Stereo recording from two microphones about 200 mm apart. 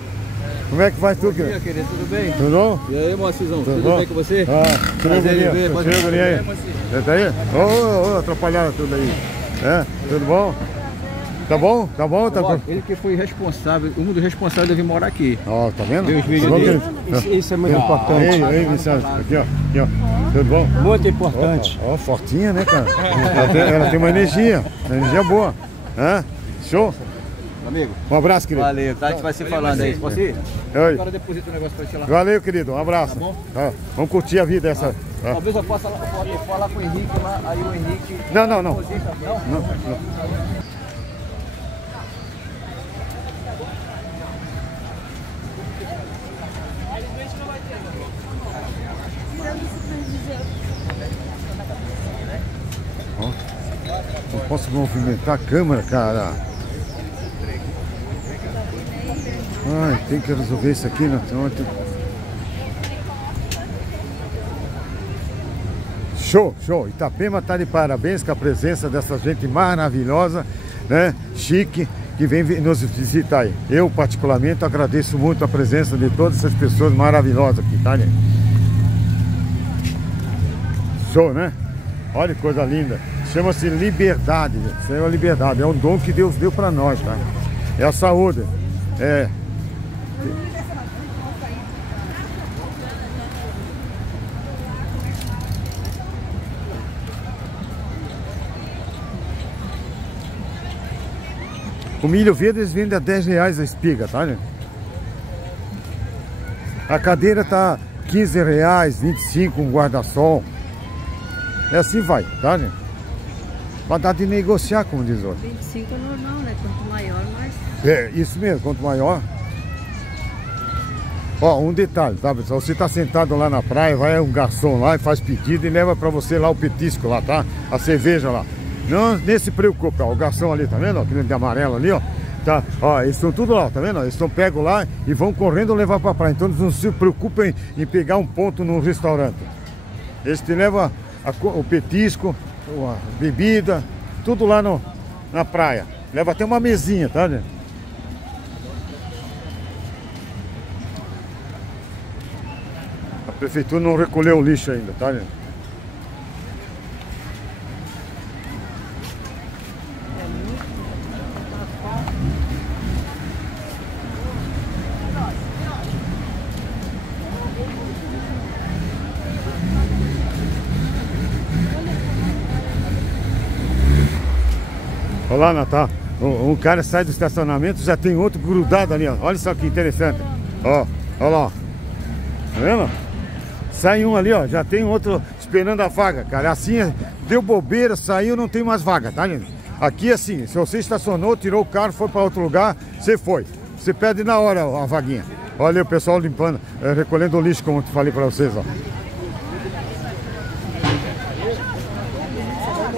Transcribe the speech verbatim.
Como é que faz tudo? Bom dia, querido, tudo bem? Tudo bom? E aí, Moacizão, tudo, tudo bem com você? Ah, prazer em ver, pode vir aí. Você tá aí? Ô, ô, ô, atrapalharam tudo aí. É, tudo bom? Tá bom? Tá bom? Tá bom. Ele que foi responsável, um dos responsáveis de vir morar aqui. Ó, oh, tá vendo? Os vídeos dele. Isso, isso é muito ah, importante. Ei, ei, Vicente, aqui, ó, aqui, ó. Tudo bom? Muito importante. Ó, oh, oh, fortinha, né, cara? ela, tem, ela tem uma energia, uma energia boa. Hã? Show? Amigo. Um abraço, querido. Valeu, tá? A gente vai se falando aí. Posso ir? Oi. Agora deposita o negócio pra gente lá. Valeu, querido. Um abraço. Tá bom? Tá. Vamos curtir a vida essa. Ah. Talvez eu possa falar com o Henrique lá, aí o Henrique... Não, não, não. Não? Não, não. Não posso movimentar a câmera, cara. Ai, tem que resolver isso aqui, né? Show, show. Itapema está de parabéns com a presença dessa gente maravilhosa, né? Chique, que vem nos visitar aí. Eu, particularmente, agradeço muito a presença de todas essas pessoas maravilhosas aqui, tá, gente? Show, né? Olha que coisa linda. Chama-se liberdade. Isso é uma liberdade. É um dom que Deus deu para nós, tá? É a saúde. É. O milho verde eles vendem a dez reais a espiga, tá, gente? A cadeira tá quinze reais, vinte e cinco um guarda-sol. É assim vai, tá, gente? Pra dar de negociar, como diz o outro. vinte e cinco é normal, né? Quanto maior, mais... É, isso mesmo, quanto maior. Ó, um detalhe, tá, pessoal? Você tá sentado lá na praia, vai um garçom lá e faz pedido e leva pra você lá o petisco lá, tá? A cerveja lá. Não, nem se preocupe, ó, o garçom ali, tá vendo? Aquele de amarelo ali, ó. Tá, ó, eles estão tudo lá, tá vendo? Eles estão pegos lá e vão correndo levar pra praia. Então eles não se preocupem em pegar um ponto no restaurante. Eles te levam a, o petisco, a bebida, tudo lá no, na praia. Leva até uma mesinha, tá, gente? A prefeitura não recolheu o lixo ainda, tá, gente? Olha lá, Natal. Um, um cara sai do estacionamento, já tem outro grudado ali, ó. Olha só que interessante. Ó, olha lá. Tá vendo? Sai um ali, ó. Já tem outro esperando a vaga, cara. Assim, deu bobeira, saiu, não tem mais vaga, tá, gente? Aqui, assim, se você estacionou, tirou o carro, foi para outro lugar, você foi. Você pede na hora a vaguinha. Olha aí o pessoal limpando, é, recolhendo o lixo, como eu falei para vocês, ó.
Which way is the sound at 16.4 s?
20° right (ahead or behind).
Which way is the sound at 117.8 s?
5° right (ahead or behind).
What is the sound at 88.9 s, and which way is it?
Speech, centre (ahead or behind).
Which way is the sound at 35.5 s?
30° left (ahead or behind).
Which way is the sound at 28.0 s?
35° right (ahead or behind).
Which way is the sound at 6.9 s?
10° left (ahead or behind).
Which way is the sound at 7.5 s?
15° right (ahead or behind).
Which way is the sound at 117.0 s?
60° left (ahead or behind).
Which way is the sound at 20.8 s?
25° right (ahead or behind).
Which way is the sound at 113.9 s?
5° left (ahead or behind).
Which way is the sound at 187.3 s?
5° left (ahead or behind).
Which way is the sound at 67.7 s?
5° right (ahead or behind).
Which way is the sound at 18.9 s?
55° right (ahead or behind).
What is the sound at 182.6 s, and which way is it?
Speech, 10° left (ahead or behind).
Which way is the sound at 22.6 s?
50° right (ahead or behind).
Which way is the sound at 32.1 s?
Centre (ahead or behind).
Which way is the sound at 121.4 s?
Centre (ahead or behind).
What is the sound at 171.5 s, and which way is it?
Vehicle, 55° right (ahead or behind).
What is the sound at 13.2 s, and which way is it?
Speech, 60° left (ahead or behind).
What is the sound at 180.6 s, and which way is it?
Speech, centre (ahead or behind).